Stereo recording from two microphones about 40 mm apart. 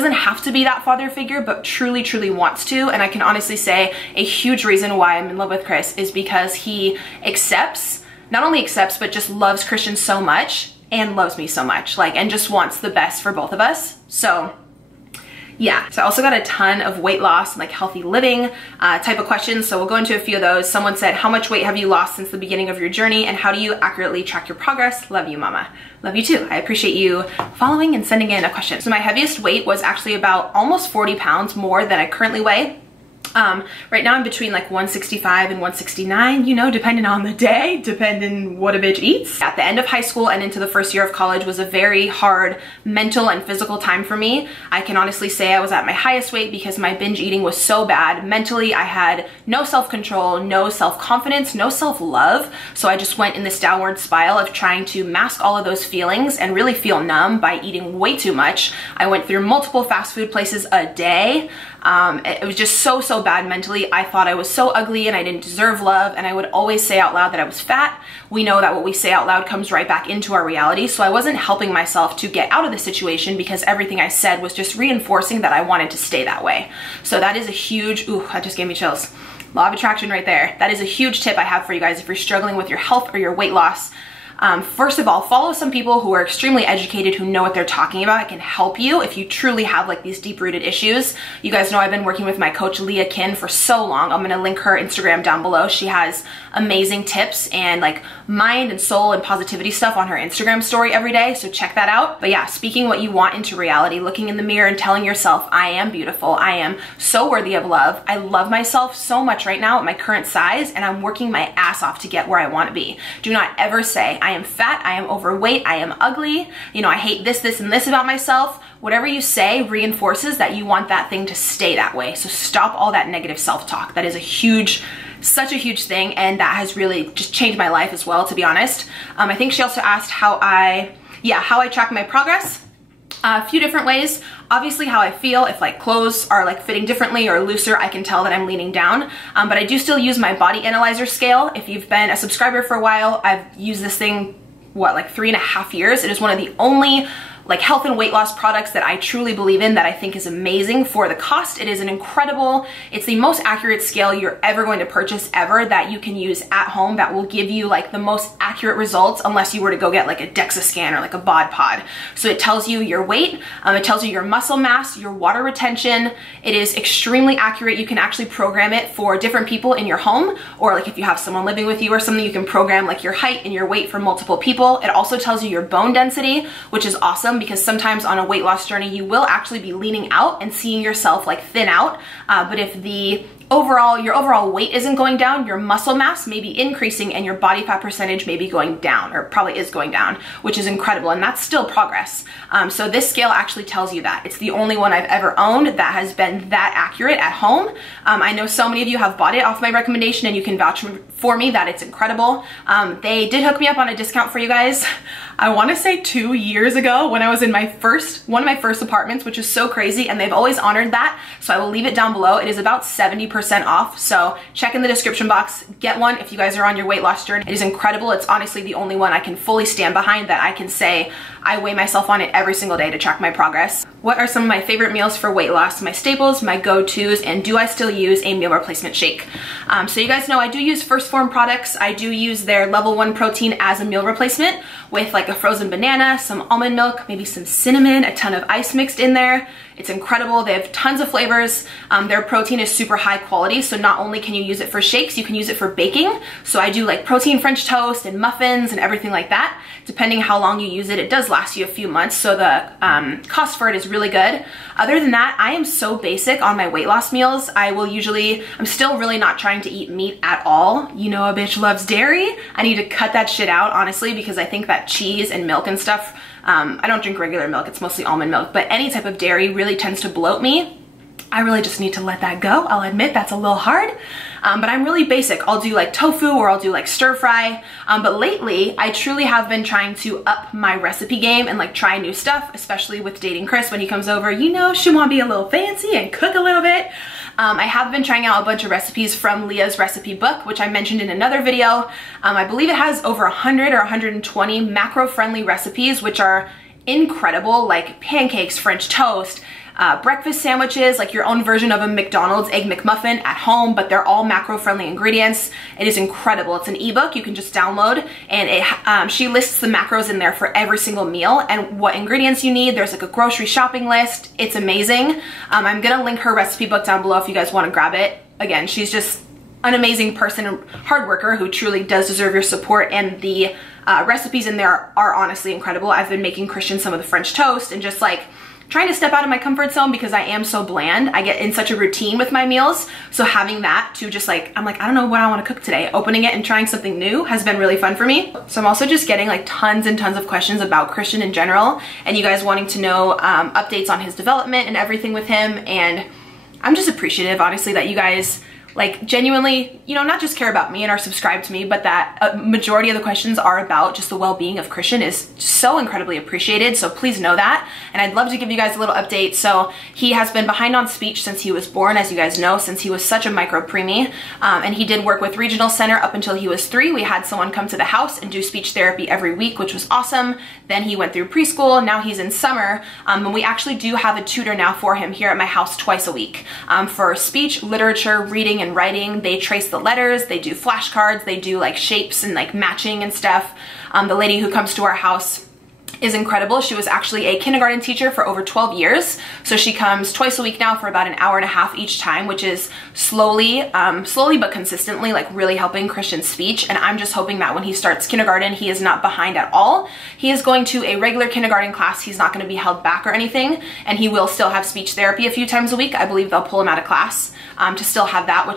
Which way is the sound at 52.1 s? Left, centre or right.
Centre.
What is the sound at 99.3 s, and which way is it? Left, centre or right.
Speech, centre.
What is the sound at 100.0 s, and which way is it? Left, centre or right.
Speech, centre.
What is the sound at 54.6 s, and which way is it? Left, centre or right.
Speech, right.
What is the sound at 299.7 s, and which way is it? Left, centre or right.
Speech, centre.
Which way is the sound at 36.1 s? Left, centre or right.
Centre.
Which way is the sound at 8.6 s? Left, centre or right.
Centre.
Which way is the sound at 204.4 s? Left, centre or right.
Centre.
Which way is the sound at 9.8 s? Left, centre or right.
Centre.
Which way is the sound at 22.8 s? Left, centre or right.
Centre.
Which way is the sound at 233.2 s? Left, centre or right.
Centre.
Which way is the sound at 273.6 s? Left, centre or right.
Centre.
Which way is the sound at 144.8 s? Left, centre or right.
Centre.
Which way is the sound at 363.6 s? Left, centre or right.
Centre.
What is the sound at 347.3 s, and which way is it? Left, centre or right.
A woman's voice, centre.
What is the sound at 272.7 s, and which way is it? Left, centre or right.
A woman's voice, centre.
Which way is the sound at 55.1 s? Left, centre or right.
Centre.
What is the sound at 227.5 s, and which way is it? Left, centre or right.
A woman's voice, centre.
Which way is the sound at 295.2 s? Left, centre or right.
Centre.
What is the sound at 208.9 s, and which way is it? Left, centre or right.
A woman's voice, centre.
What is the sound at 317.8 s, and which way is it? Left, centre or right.
A woman's voice, centre.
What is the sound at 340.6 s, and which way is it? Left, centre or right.
Speech, centre.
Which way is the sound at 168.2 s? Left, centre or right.
Right.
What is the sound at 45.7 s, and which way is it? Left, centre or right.
Speech, centre.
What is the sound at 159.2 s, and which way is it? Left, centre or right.
Speech, centre.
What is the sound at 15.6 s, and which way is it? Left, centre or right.
Speech, centre.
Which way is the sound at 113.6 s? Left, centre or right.
Centre.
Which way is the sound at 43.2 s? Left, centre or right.
Centre.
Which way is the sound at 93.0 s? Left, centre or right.
Right.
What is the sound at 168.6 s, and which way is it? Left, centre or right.
Speech, centre.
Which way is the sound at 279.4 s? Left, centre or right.
Centre.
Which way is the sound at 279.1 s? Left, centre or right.
Right.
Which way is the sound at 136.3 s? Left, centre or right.
Centre.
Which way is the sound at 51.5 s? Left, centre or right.
Right.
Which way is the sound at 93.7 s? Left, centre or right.
Centre.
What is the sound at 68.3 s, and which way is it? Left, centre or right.
A woman's voice, centre.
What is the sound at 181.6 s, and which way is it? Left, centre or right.
A woman's voice, centre.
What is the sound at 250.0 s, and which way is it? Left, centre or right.
A woman's voice, centre.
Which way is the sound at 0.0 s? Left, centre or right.
Centre.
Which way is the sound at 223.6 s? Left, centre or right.
Centre.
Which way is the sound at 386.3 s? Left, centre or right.
Centre.